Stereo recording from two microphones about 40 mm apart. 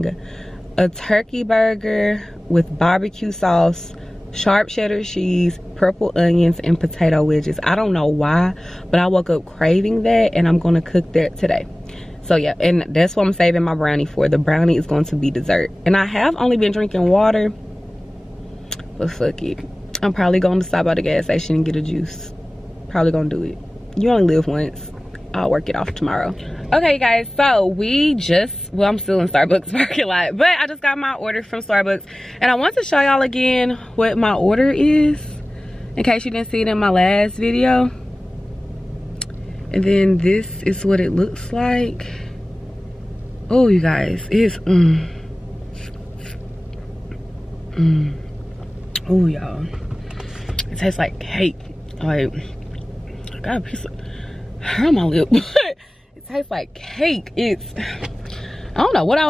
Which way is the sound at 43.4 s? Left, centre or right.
Centre.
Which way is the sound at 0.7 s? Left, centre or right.
Centre.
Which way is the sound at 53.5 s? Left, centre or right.
Left.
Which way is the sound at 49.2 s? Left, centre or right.
Centre.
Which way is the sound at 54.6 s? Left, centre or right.
Centre.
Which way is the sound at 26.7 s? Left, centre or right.
Centre.